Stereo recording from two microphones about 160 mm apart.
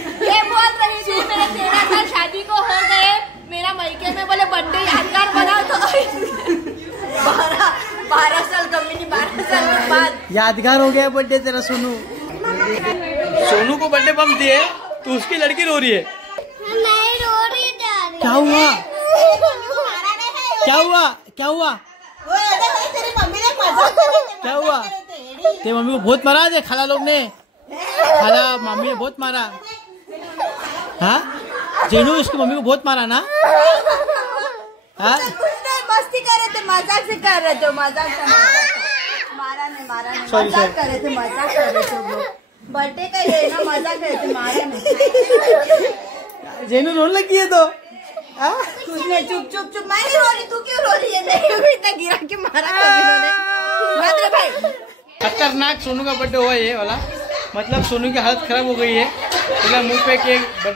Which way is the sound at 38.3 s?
75° left (ahead or behind).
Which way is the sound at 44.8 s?
25° left (ahead or behind).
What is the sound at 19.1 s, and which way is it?
Laughter, 20° right (ahead or behind).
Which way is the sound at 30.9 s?
40° left (ahead or behind).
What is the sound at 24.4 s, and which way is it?
Speech, 30° left (ahead or behind).